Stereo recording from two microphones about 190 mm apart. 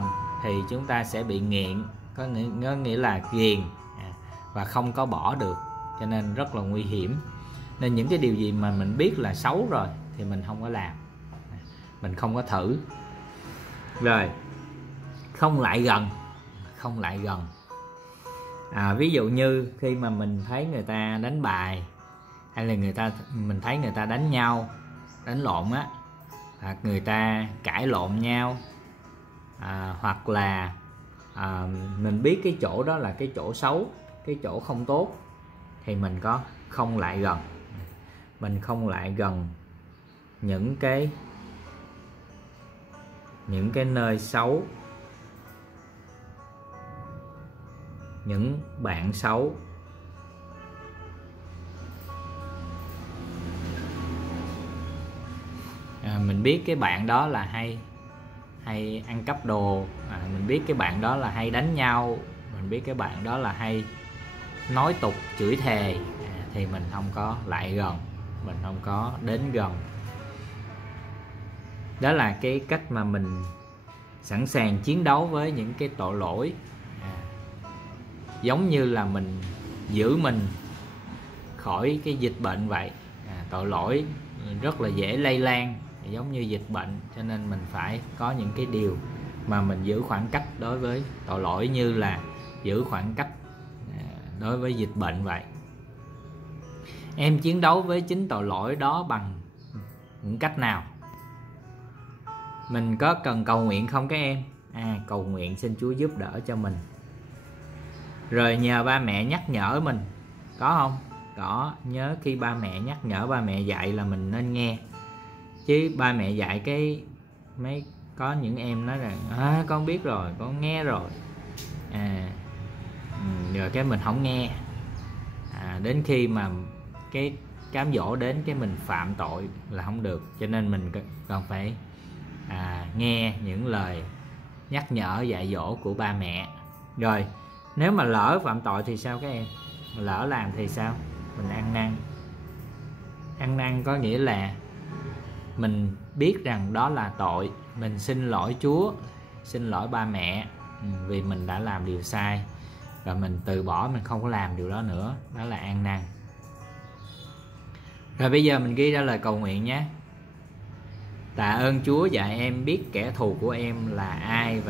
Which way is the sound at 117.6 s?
5° right (ahead or behind).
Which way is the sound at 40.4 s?
10° right (ahead or behind).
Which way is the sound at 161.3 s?
Centre (ahead or behind).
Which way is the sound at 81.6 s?
Centre (ahead or behind).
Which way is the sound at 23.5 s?
Centre (ahead or behind).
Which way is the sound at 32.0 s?
15° right (ahead or behind).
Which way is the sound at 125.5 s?
Centre (ahead or behind).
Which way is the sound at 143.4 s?
10° right (ahead or behind).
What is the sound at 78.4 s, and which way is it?
Speech, centre (ahead or behind).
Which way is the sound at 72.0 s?
Centre (ahead or behind).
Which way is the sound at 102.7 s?
Centre (ahead or behind).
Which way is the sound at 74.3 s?
5° right (ahead or behind).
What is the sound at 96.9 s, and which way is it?
Speech, centre (ahead or behind).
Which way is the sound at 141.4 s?
10° right (ahead or behind).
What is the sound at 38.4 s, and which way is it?
Speech, 10° right (ahead or behind).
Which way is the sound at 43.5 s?
10° right (ahead or behind).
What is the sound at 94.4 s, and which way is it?
Speech, centre (ahead or behind).